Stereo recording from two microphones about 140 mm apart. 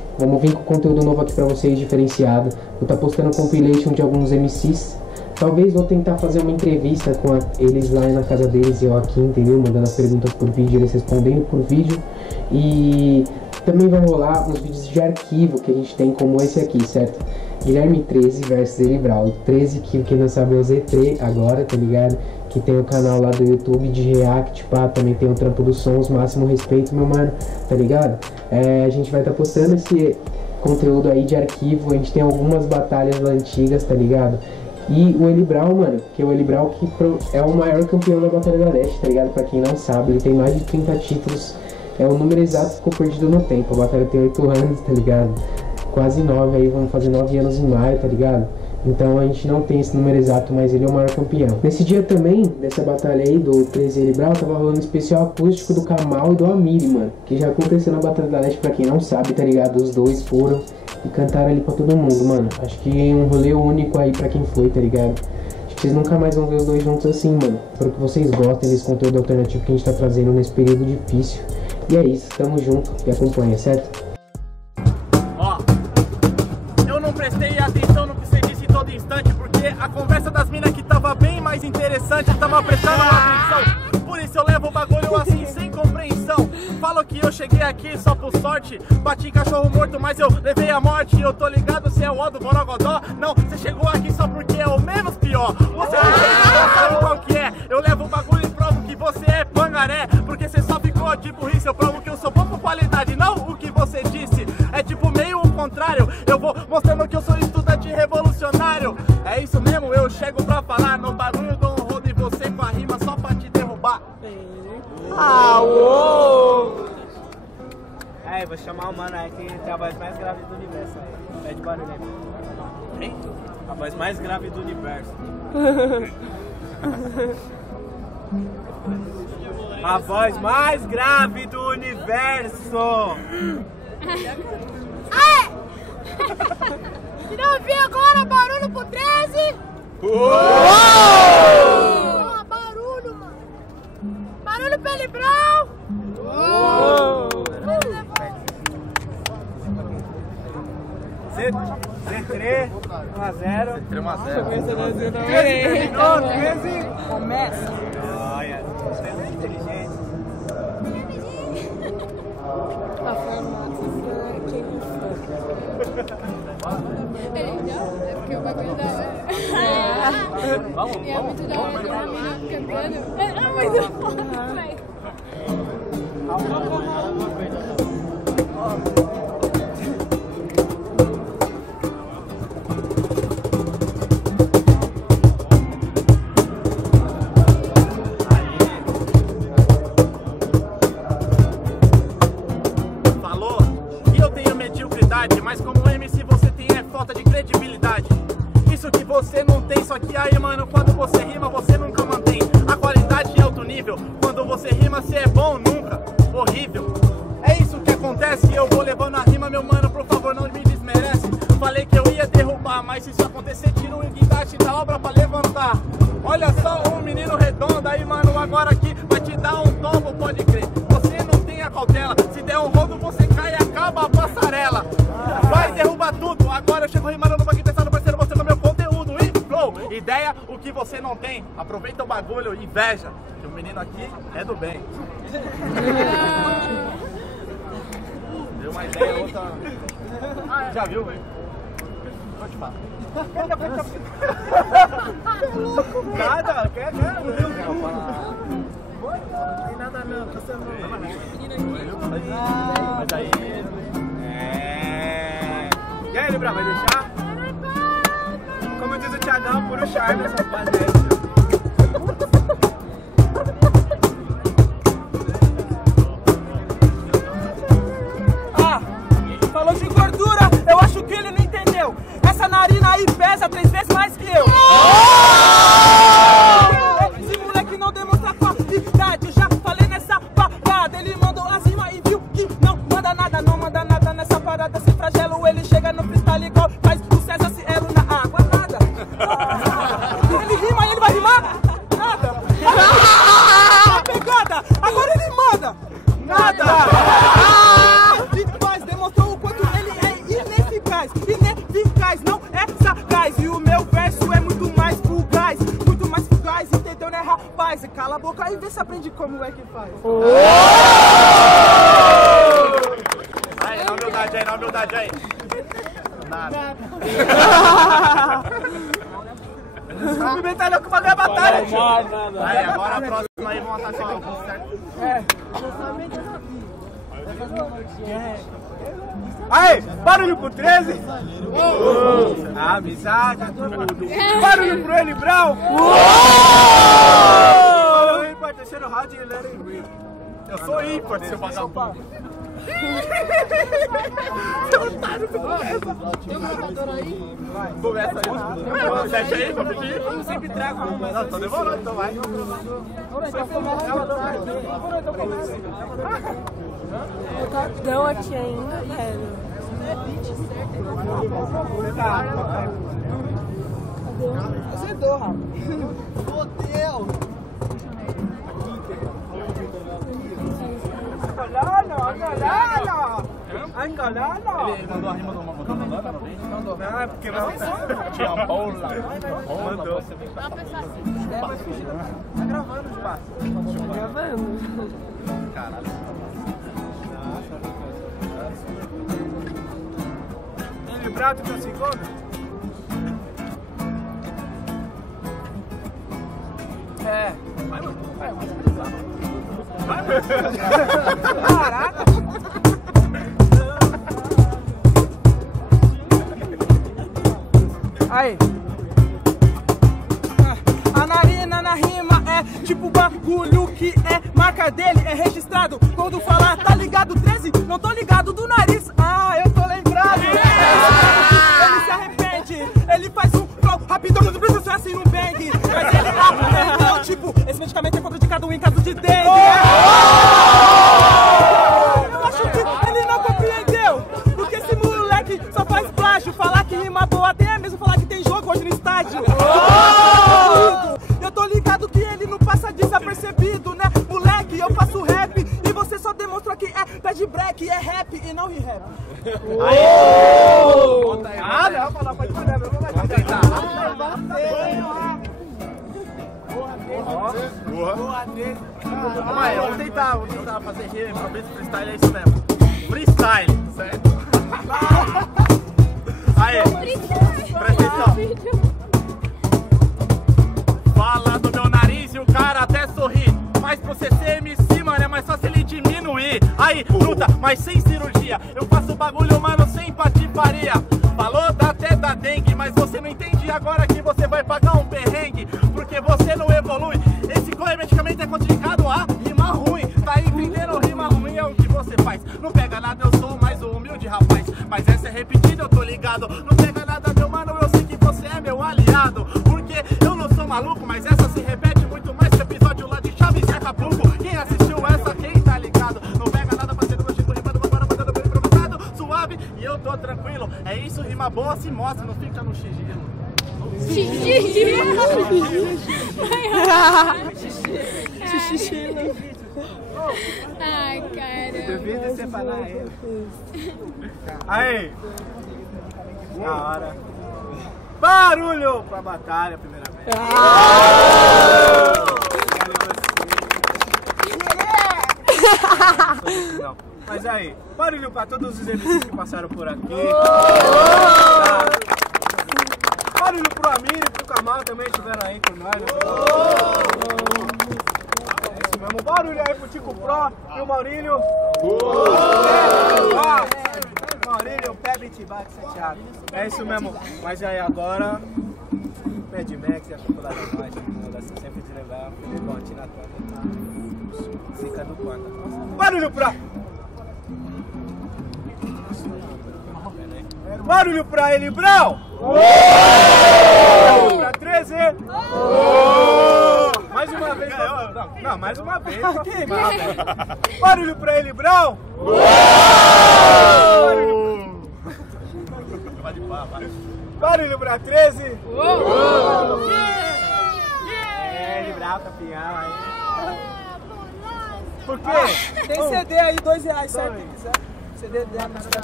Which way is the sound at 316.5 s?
50° left (ahead or behind).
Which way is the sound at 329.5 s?
20° left (ahead or behind).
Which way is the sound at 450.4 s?
35° left (ahead or behind).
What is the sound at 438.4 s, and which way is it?
Music, 20° left (ahead or behind).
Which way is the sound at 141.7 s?
70° left (ahead or behind).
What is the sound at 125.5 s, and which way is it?
Speech, 35° left (ahead or behind).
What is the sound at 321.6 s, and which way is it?
A man's voice, 55° left (ahead or behind).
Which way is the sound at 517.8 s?
90° left.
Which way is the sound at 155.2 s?
65° left (ahead or behind).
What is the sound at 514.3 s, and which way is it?
Speech, 90° left.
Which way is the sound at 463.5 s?
20° left (ahead or behind).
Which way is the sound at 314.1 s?
15° left (ahead or behind).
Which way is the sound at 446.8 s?
25° left (ahead or behind).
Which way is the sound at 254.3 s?
5° right (ahead or behind).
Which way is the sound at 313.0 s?
60° left (ahead or behind).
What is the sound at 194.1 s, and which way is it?
Music, 15° left (ahead or behind).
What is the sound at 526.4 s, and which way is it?
Speech, 15° left (ahead or behind).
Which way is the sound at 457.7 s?
10° left (ahead or behind).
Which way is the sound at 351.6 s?
10° left (ahead or behind).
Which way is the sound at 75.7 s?
15° left (ahead or behind).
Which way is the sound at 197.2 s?
20° left (ahead or behind).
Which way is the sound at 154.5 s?
50° left (ahead or behind).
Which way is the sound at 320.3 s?
5° left (ahead or behind).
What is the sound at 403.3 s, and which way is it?
Music, 10° left (ahead or behind).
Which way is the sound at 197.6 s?
10° left (ahead or behind).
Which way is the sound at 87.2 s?
Centre (ahead or behind).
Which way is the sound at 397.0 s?
45° left (ahead or behind).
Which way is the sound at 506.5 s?
10° left (ahead or behind).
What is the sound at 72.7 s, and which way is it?
Speech, 25° right (ahead or behind).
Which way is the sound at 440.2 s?
30° left (ahead or behind).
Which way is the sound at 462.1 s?
15° left (ahead or behind).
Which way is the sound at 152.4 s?
10° left (ahead or behind).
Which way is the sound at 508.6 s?
Centre (ahead or behind).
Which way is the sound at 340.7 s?
10° right (ahead or behind).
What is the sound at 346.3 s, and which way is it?
Speech, 35° left (ahead or behind).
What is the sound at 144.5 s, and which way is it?
Speech, centre (ahead or behind).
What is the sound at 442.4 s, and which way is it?
Music, 10° left (ahead or behind).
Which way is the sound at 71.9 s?
Centre (ahead or behind).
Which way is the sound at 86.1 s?
20° left (ahead or behind).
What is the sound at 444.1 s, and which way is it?
Music, 20° left (ahead or behind).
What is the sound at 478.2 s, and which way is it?
Music, 5° left (ahead or behind).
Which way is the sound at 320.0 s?
25° left (ahead or behind).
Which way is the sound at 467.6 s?
5° left (ahead or behind).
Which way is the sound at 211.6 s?
Centre (ahead or behind).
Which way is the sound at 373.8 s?
15° right (ahead or behind).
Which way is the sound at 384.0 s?
20° left (ahead or behind).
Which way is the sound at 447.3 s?
40° left (ahead or behind).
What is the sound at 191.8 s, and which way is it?
Music, 15° left (ahead or behind).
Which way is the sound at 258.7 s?
Centre (ahead or behind).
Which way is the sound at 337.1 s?
30° left (ahead or behind).